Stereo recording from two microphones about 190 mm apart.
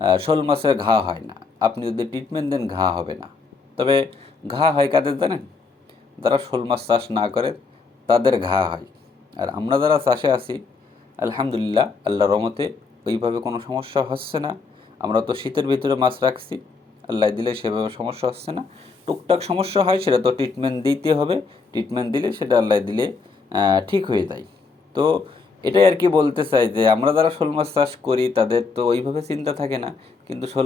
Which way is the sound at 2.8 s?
30° right (ahead or behind).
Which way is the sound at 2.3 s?
15° right (ahead or behind).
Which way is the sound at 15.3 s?
25° right (ahead or behind).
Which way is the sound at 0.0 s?
30° right (ahead or behind).